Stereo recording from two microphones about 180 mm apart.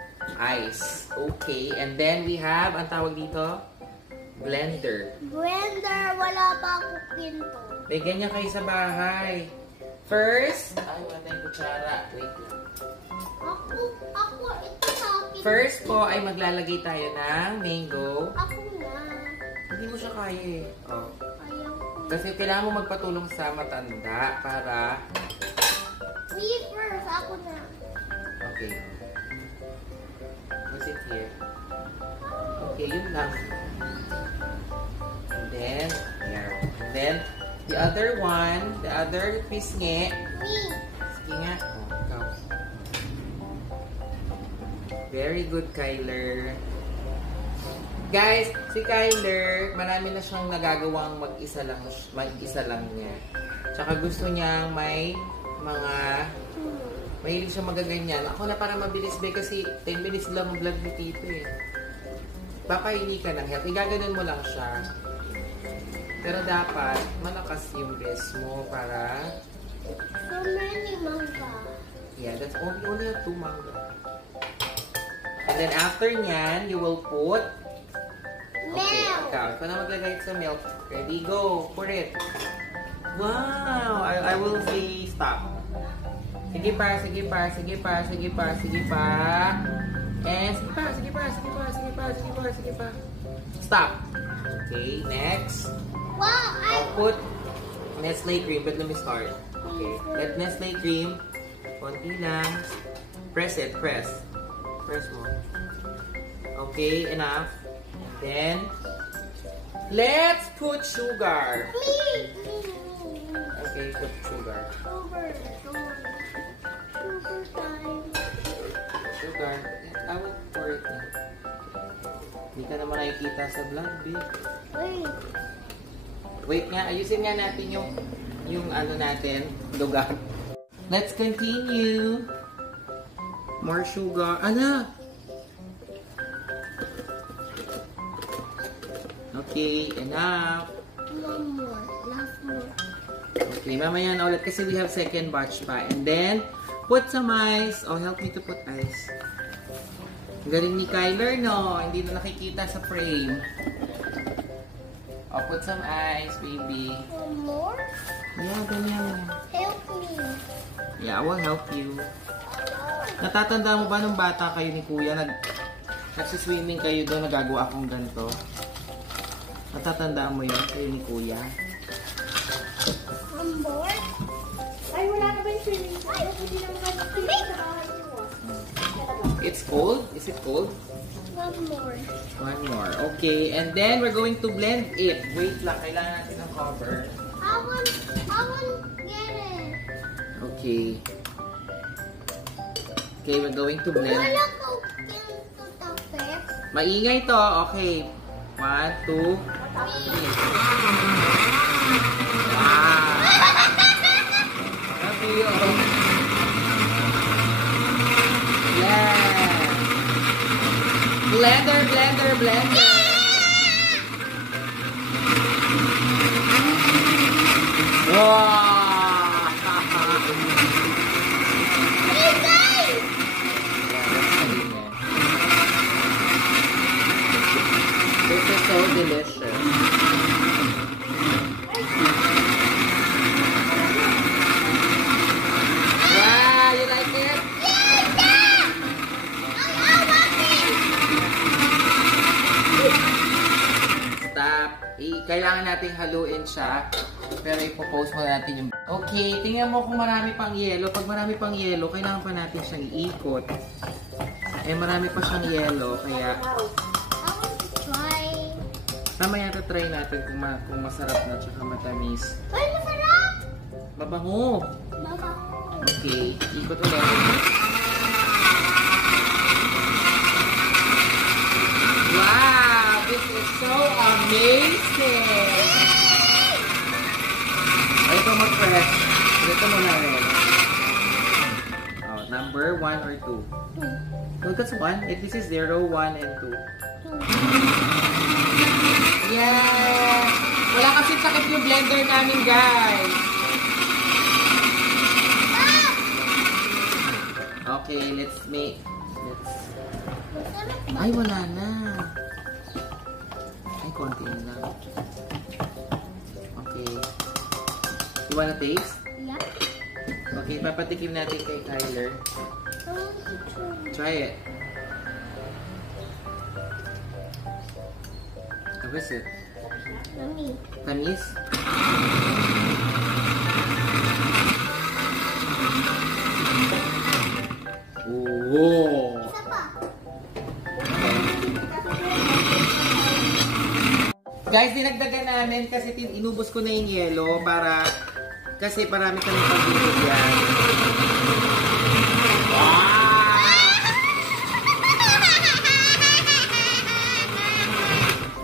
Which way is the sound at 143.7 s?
15° right (ahead or behind).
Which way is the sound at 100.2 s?
10° right (ahead or behind).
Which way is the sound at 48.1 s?
15° right (ahead or behind).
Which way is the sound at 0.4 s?
15° right (ahead or behind).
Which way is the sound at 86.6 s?
10° right (ahead or behind).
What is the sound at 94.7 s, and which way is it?
Speech, 15° right (ahead or behind).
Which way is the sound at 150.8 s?
20° right (ahead or behind).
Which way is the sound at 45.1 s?
15° right (ahead or behind).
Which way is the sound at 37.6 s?
15° right (ahead or behind).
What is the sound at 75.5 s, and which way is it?
Dishes, 15° right (ahead or behind).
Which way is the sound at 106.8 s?
10° right (ahead or behind).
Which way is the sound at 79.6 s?
15° right (ahead or behind).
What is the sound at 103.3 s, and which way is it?
Speech, 10° right (ahead or behind).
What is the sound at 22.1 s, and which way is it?
A woman's voice, 15° right (ahead or behind).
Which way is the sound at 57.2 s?
15° right (ahead or behind).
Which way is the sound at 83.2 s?
15° right (ahead or behind).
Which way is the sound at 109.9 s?
15° right (ahead or behind).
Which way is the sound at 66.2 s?
15° right (ahead or behind).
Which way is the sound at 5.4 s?
10° right (ahead or behind).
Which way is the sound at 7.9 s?
10° right (ahead or behind).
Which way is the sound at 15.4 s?
10° right (ahead or behind).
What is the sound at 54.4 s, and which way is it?
Dishes, 15° right (ahead or behind).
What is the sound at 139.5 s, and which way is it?
Mantra, 20° right (ahead or behind).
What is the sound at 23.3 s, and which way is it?
Speech, 15° right (ahead or behind).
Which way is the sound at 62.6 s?
15° right (ahead or behind).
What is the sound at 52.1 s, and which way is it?
Dishes, 15° right (ahead or behind).